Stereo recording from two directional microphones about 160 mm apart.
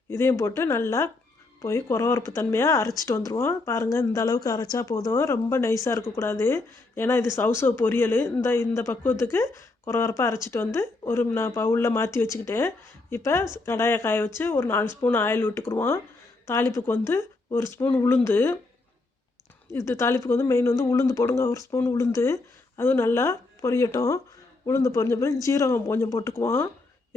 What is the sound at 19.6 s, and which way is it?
Speech, 20° left (ahead or behind).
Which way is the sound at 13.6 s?
15° left (ahead or behind).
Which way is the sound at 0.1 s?
15° left (ahead or behind).